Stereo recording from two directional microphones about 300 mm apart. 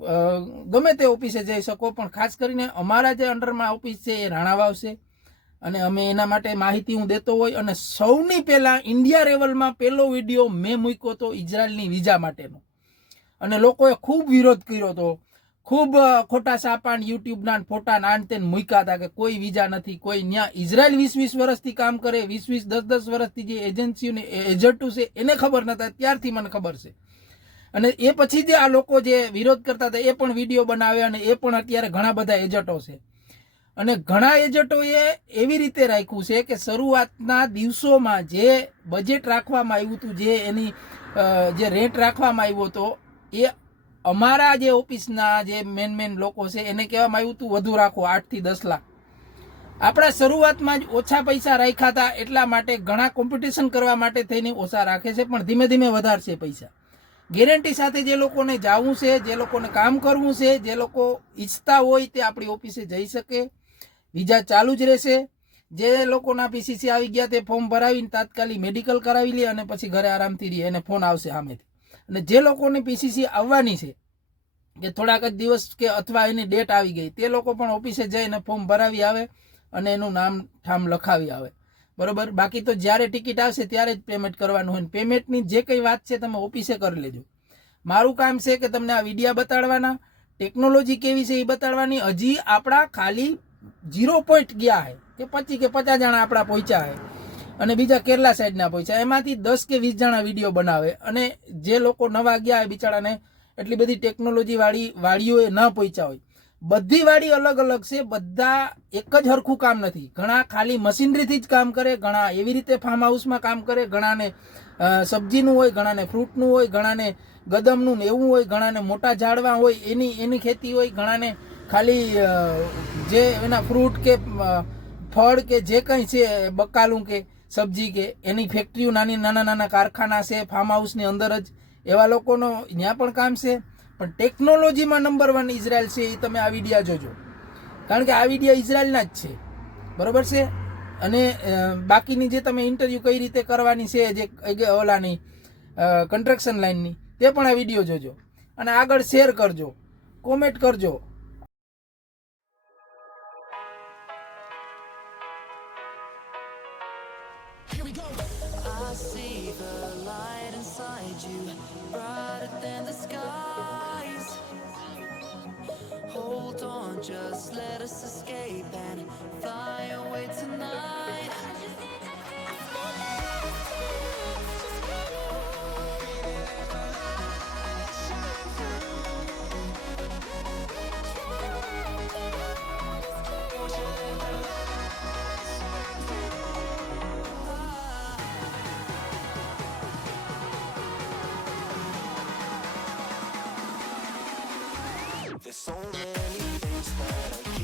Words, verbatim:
ગમે તે ઓફિસે જઈ શકો, પણ ખાસ કરીને અમારા જે અંડરમાં ઓફિસ છે એ રાણાવાવ છે અને અમે એના માટે માહિતી હું દેતો હોય. અને સૌની પહેલાં ઇન્ડિયા લેવલમાં પહેલો વિડીયો મેં મૂક્યો હતો ઇઝરાયલની વિઝા માટેનો, અને લોકોએ ખૂબ વિરોધ કર્યો હતો, ખૂબ ખોટા સાપાન યુટ્યુબના ફોટા નાન તેને મૂક્યા હતા કે કોઈ વિઝા નથી, કોઈ ત્યાં ઇઝરાયલ વીસ વીસ વર્ષથી કામ કરે, વીસ વીસ દસ દસ વર્ષથી જે એજન્સીઓને એજન્ટો છે એને ખબર નતા, ત્યારથી મને ખબર છે. અને એ પછી જે આ લોકો જે વિરોધ કરતા હતા એ પણ વિડીયો બનાવ્યા, અને એ પણ અત્યારે ઘણા બધા એજન્ટો છે. અને ઘણા એજન્ટોએ એવી રીતે રાખ્યું છે કે શરૂઆતના દિવસોમાં જે બજેટ રાખવામાં આવ્યું હતું, જે એની જે રેટ રાખવામાં આવ્યો હતો, એ અમારા જે ઓફિસના જે મેન મેન લોકો છે એને કહેવામાં આવ્યું હતું વધુ રાખો, આઠથી દસ લાખ. આપણા શરૂઆતમાં જ ઓછા પૈસા રાખ્યા હતા, એટલા માટે ઘણા કોમ્પિટિશન કરવા માટે થઈને ઓછા રાખે છે, પણ ધીમે ધીમે વધારશે પૈસા. ગેરંટી સાથે જે લોકોને જવું છે, જે લોકોને કામ કરવું છે, જે લોકો ઈચ્છતા હોય તે આપણી ઓફિસે જઈ શકે. વિઝા ચાલુ જ રહેશે. જે લોકોના પીસીસી આવી ગયા તે ફોર્મ ભરાવીને તાત્કાલિક મેડિકલ કરાવી લે અને પછી ઘરે આરામથી રહે, એને ફોન આવશે સામેથી. અને જે લોકોની પીસીસી આવવાની છે કે થોડાક જ દિવસ કે અથવા એની ડેટ આવી ગઈ, તે લોકો પણ ઓફિસે જઈને ફોર્મ ભરાવી આવે અને એનું નામ ઠામ લખાવી આવે, બરોબર. બાકી તો જ્યારે ટિકિટ આવશે ત્યારે જ પેમેન્ટ કરવાનું હોય. પેમેન્ટની જે કંઈ વાત છે તમે ઓફિસે કરી લેજો. મારું કામ છે કે તમને આ વિડીયા બતાડવાના, ટેકનોલોજી કેવી છે એ બતાડવાની. હજી આપણા ખાલી ઝીરો પોઈન્ટ ગયા છે કે પચીસ કે પચાસ જણા આપણા પહોંચ્યા છે, અને બીજા કેરલા સાઈડના પહોંચ્યા, એમાંથી દસ કે વીસ જણા વિડીયો બનાવે. અને જે લોકો નવા ગયા બિચારાને એટલી બધી ટેકનોલોજી વાળી વાળીઓએ ન પહોંચ્યા હોય. બધી વાળી અલગ અલગ છે, બધા એક જ હરખું કામ નથી. ઘણા ખાલી મશીનરીથી જ કામ કરે, ઘણા એવી રીતે ફાર્મ હાઉસમાં કામ કરે, ઘણાને સબ્જીનું હોય, ઘણાને ફ્રૂટનું હોય, ઘણાને ગદમનું ને એવું હોય, ઘણાને મોટા ઝાડવા હોય એની એની ખેતી હોય, ઘણાને ખાલી જે એના ફ્રૂટ કે ફળ કે જે કંઈ છે બકાલું કે સબ્જી કે એની ફેક્ટરીઓ, નાની નાના નાના કારખાના છે ફાર્મ હાઉસની અંદર જ, એવા લોકોનો ત્યાં પણ કામ છે. પણ ટેકનોલોજીમાં નંબર વન ઇઝરાયલ છે, એ તમે આ વિડીયા જોજો, કારણ કે આ વિડીયા ઇઝરાયલના જ છે, બરોબર છે. અને બાકીની જે તમે ઇન્ટરવ્યૂ કઈ રીતે કરવાની છે, જે ઓલાની કન્સ્ટ્રક્શન લાઇનની, તે પણ આ વિડીયો જોજો અને આગળ શેર કરજો, કોમેન્ટ કરજો. I see the light inside you, brighter than the skies. Hold on, just let us escape and fly away tonight. There's so many things that I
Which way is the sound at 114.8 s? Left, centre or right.
Centre.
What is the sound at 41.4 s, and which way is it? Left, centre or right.
Speech, centre.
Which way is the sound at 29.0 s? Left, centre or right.
Centre.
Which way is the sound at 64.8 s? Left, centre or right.
Centre.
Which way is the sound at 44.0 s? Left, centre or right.
Centre.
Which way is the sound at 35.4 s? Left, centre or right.
Centre.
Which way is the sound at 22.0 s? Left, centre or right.
Centre.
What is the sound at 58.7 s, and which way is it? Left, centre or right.
Speech, centre.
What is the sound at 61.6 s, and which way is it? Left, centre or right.
Speech, centre.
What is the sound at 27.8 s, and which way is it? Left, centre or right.
Speech, centre.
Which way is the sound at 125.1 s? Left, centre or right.
Centre.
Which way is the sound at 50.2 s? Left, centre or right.
Centre.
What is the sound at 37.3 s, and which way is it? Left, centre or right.
Speech, centre.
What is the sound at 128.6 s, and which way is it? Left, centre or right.
Speech, centre.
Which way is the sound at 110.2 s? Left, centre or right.
Centre.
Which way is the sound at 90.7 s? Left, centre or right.
Centre.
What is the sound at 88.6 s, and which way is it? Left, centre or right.
Speech, centre.